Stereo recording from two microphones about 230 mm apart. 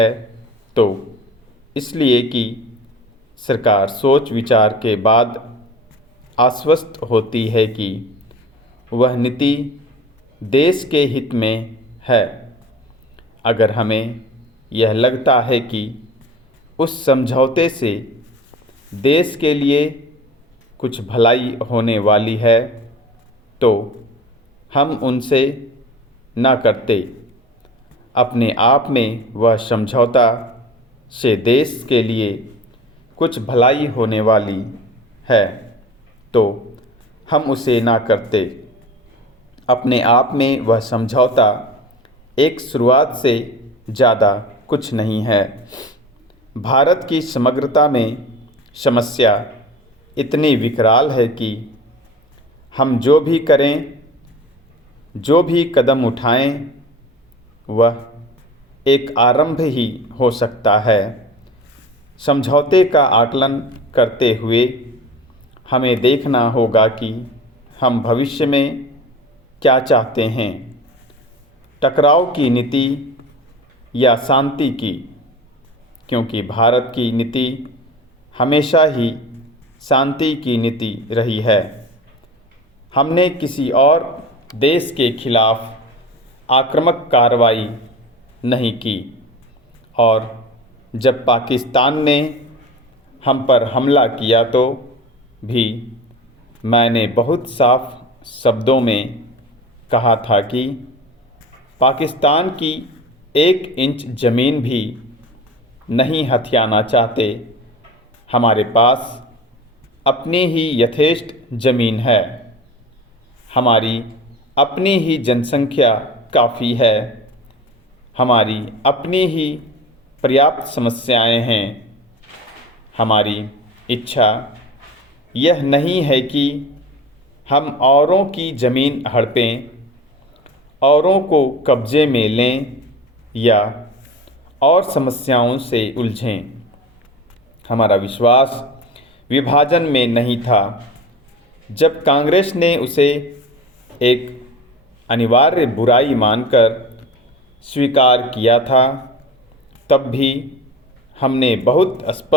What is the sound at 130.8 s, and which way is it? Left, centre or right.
Speech, left.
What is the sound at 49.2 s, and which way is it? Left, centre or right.
Speech, left.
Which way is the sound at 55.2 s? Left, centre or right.
Centre.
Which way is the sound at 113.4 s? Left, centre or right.
Left.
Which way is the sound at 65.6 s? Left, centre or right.
Left.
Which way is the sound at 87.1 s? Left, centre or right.
Left.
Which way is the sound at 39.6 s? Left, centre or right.
Centre.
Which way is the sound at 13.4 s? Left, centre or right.
Left.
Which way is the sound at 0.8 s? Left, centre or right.
Centre.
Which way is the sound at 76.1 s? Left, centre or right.
Left.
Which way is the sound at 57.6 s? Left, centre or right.
Left.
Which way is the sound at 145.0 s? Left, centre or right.
Left.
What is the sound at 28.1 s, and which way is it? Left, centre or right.
Speech, left.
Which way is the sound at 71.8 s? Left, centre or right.
Left.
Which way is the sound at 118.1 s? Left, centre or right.
Left.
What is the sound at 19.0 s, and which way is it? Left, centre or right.
Speech, left.